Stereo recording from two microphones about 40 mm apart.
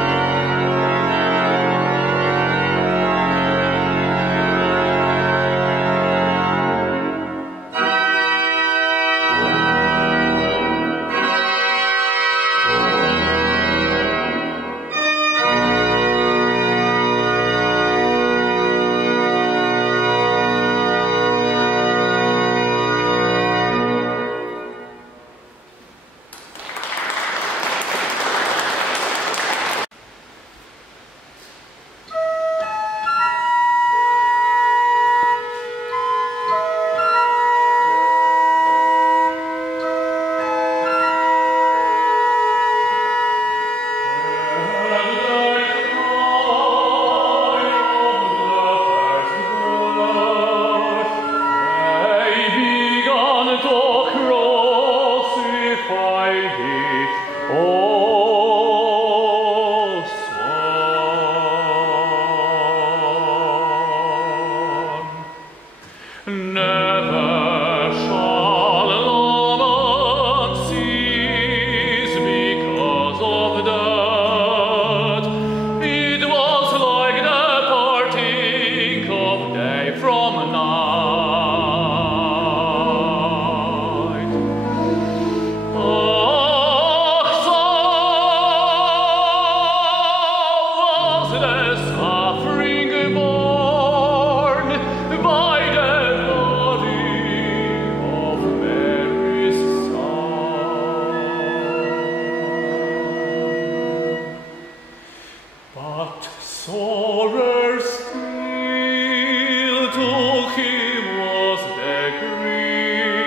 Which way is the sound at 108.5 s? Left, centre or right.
Left.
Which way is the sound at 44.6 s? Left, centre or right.
Centre.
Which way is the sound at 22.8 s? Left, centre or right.
Right.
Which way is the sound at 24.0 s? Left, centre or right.
Centre.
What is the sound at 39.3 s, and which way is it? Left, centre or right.
Church bell, centre.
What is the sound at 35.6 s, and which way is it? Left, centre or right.
Music, centre.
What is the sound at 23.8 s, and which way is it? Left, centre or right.
Music, centre.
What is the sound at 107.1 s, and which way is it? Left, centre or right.
Music, left.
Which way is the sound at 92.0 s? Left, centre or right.
Centre.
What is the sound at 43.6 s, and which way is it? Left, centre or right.
Siren, centre.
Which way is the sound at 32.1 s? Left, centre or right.
Centre.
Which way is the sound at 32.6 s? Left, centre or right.
Centre.